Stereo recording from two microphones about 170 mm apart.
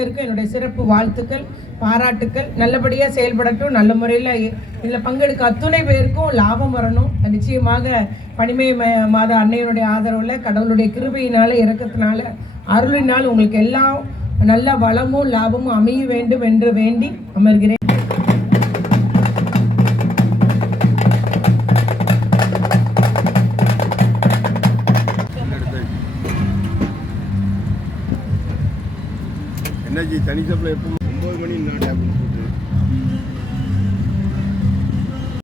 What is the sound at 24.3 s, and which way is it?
Music, 65° left (ahead or behind).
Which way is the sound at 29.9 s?
15° right (ahead or behind).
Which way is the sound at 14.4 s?
25° left (ahead or behind).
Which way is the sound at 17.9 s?
45° left (ahead or behind).